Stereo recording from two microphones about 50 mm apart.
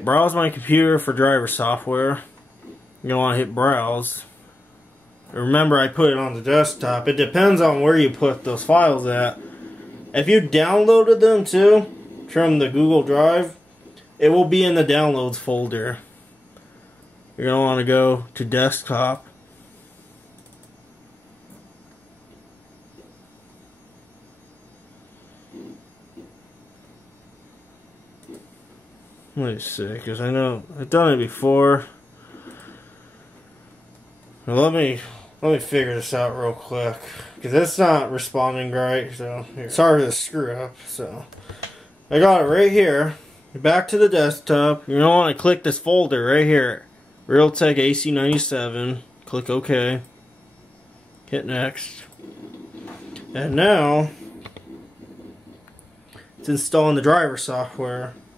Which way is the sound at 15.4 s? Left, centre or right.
Left.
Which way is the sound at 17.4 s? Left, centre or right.
Left.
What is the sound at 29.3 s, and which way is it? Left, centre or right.
Speech, left.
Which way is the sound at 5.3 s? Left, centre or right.
Left.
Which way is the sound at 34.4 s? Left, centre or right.
Left.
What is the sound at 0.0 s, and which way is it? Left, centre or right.
Speech, left.